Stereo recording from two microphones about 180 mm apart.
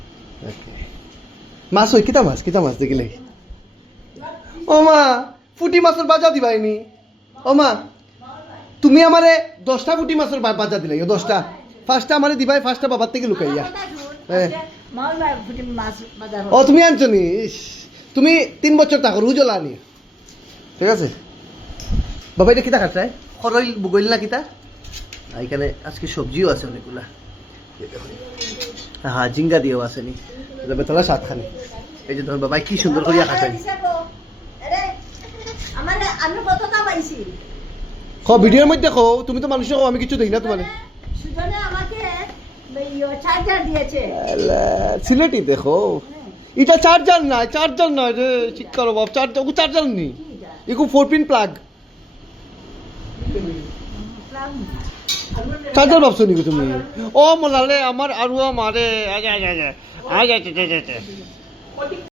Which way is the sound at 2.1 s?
30° right (ahead or behind).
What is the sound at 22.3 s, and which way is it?
Speech, 15° right (ahead or behind).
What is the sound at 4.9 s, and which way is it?
A man's voice, centre (ahead or behind).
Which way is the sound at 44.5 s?
30° right (ahead or behind).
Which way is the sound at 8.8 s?
Centre (ahead or behind).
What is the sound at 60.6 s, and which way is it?
A man's voice, 15° right (ahead or behind).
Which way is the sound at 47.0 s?
Centre (ahead or behind).